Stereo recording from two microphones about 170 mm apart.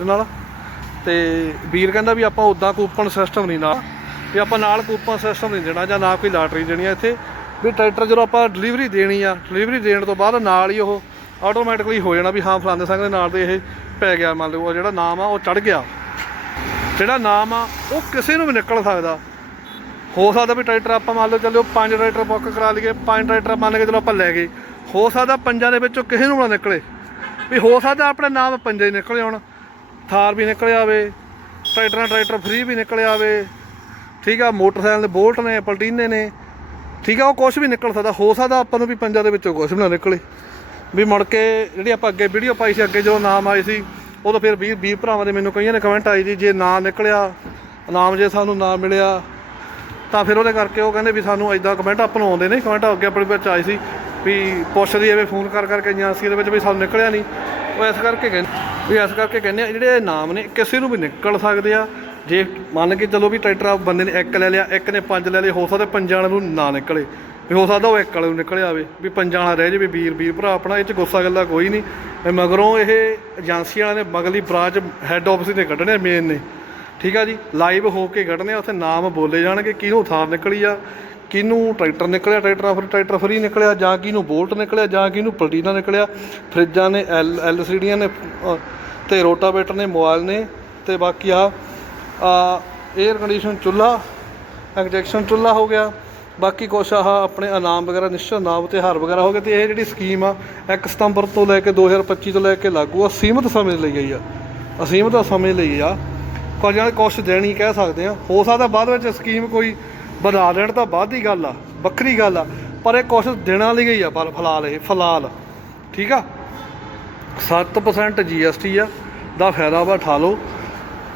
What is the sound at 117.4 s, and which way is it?
A man's voice, 20° left (ahead or behind).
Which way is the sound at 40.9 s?
15° left (ahead or behind).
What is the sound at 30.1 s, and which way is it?
Speech, 5° right (ahead or behind).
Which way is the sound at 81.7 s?
10° left (ahead or behind).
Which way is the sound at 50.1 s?
15° left (ahead or behind).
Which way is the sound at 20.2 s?
5° left (ahead or behind).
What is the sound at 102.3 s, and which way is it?
A man's voice, 15° left (ahead or behind).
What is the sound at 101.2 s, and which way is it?
A man's voice, 15° left (ahead or behind).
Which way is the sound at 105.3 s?
15° left (ahead or behind).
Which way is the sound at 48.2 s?
10° right (ahead or behind).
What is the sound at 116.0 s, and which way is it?
A man's voice, 10° left (ahead or behind).